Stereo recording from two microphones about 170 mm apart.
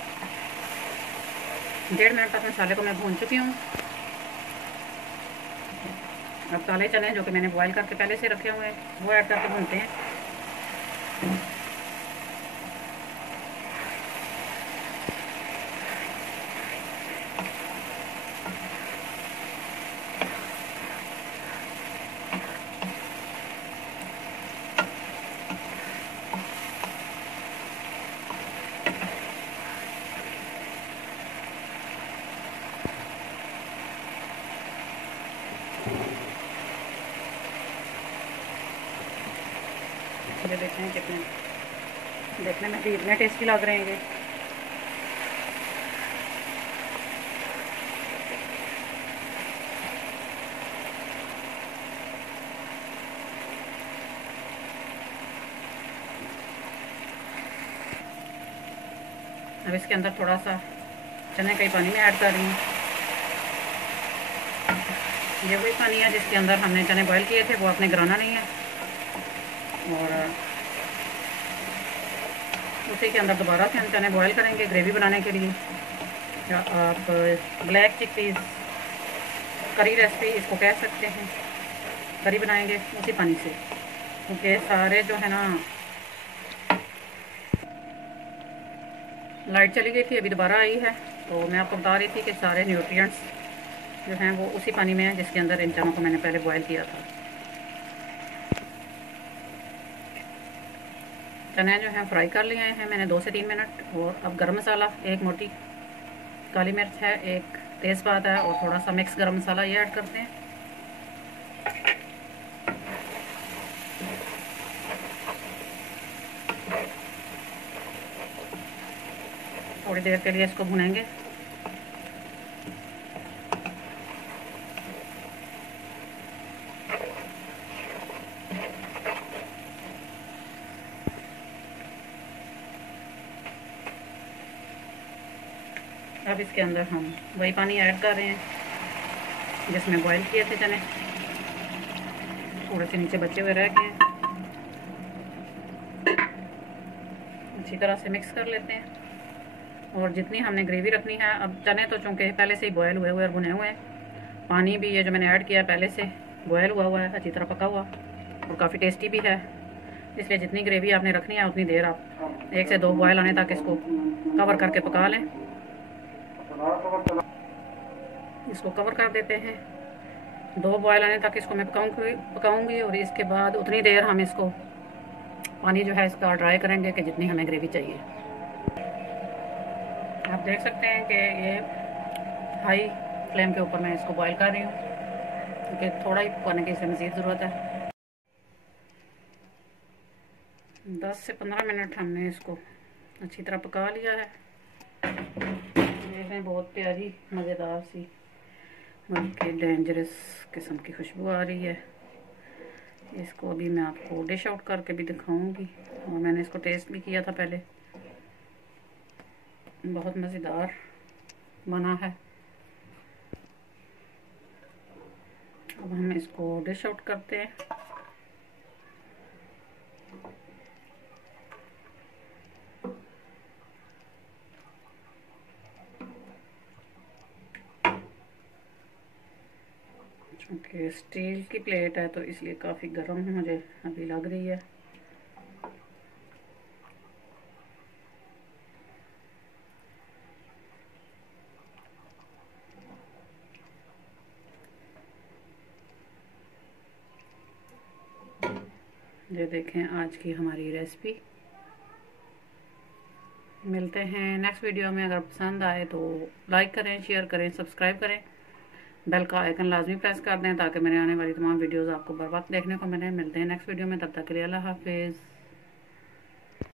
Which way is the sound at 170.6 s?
75° right (ahead or behind).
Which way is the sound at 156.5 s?
55° right (ahead or behind).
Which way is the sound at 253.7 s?
65° right (ahead or behind).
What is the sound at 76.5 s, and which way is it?
Speech, 80° right.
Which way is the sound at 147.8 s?
75° right (ahead or behind).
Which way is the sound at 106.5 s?
70° right (ahead or behind).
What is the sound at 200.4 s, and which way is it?
Speech, 70° right (ahead or behind).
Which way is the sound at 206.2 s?
75° right (ahead or behind).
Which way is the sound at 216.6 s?
60° right (ahead or behind).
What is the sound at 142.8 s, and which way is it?
A woman's voice, 75° right (ahead or behind).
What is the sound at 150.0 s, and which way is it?
A woman's voice, 70° right (ahead or behind).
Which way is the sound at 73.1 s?
80° right.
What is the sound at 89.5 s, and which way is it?
Speech, 70° right (ahead or behind).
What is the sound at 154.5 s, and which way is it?
A woman's voice, 65° right (ahead or behind).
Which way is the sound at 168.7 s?
70° right (ahead or behind).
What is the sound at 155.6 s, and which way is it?
Speech, 70° right (ahead or behind).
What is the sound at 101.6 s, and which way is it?
Speech, 70° right (ahead or behind).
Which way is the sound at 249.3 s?
65° right (ahead or behind).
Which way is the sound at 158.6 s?
70° right (ahead or behind).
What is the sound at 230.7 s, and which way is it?
Speech, 65° right (ahead or behind).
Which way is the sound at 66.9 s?
90° right.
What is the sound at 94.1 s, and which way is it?
Speech, 80° right.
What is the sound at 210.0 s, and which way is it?
Speech, 70° right (ahead or behind).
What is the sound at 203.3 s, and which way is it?
Speech, 80° right.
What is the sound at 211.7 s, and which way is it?
Speech, 65° right (ahead or behind).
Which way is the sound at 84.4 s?
80° right.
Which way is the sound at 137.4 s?
60° right (ahead or behind).